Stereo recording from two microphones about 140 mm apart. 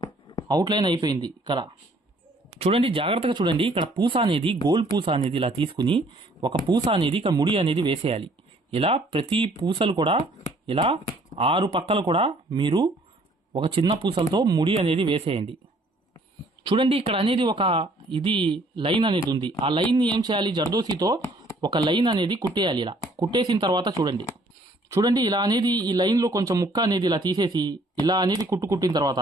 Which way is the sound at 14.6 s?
40° right (ahead or behind).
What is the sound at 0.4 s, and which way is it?
Speech, 30° right (ahead or behind).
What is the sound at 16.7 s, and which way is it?
Speech, 35° right (ahead or behind).